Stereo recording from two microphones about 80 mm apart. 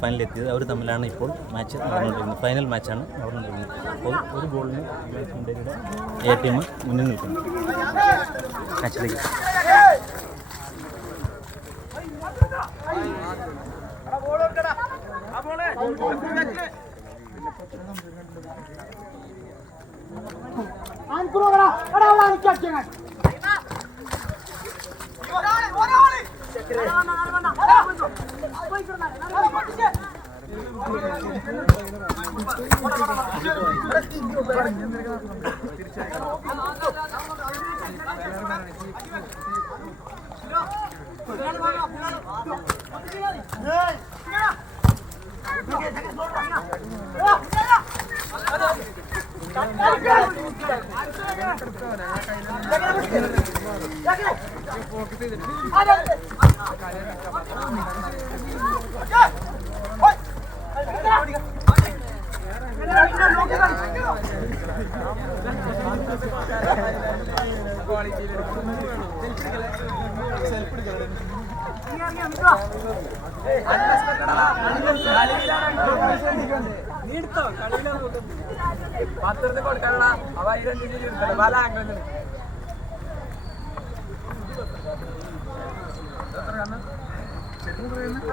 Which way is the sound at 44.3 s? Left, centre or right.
Centre.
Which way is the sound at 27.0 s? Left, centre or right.
Centre.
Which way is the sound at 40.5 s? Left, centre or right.
Right.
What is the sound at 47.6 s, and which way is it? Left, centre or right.
Clip-clop, centre.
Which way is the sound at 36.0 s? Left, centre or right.
Centre.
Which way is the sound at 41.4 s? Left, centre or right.
Right.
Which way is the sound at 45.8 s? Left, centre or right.
Centre.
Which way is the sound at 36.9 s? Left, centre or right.
Right.